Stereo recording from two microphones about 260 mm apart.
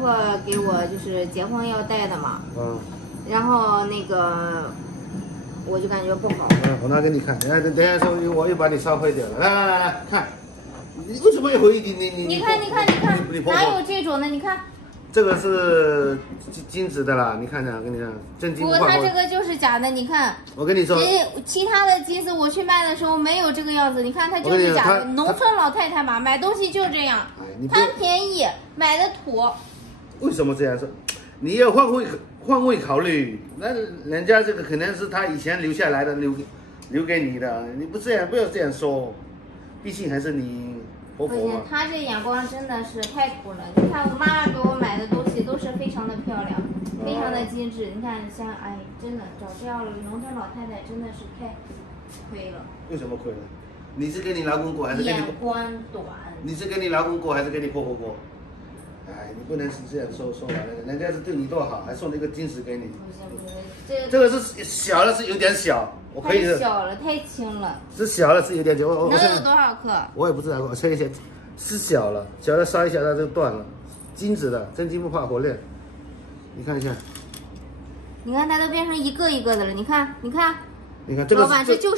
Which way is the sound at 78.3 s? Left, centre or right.
Centre.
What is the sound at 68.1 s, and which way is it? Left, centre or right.
Speech, centre.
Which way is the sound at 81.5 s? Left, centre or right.
Centre.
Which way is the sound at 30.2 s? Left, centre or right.
Centre.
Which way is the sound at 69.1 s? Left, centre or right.
Right.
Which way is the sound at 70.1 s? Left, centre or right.
Centre.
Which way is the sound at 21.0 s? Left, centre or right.
Centre.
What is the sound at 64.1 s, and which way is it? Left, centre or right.
A man's voice, centre.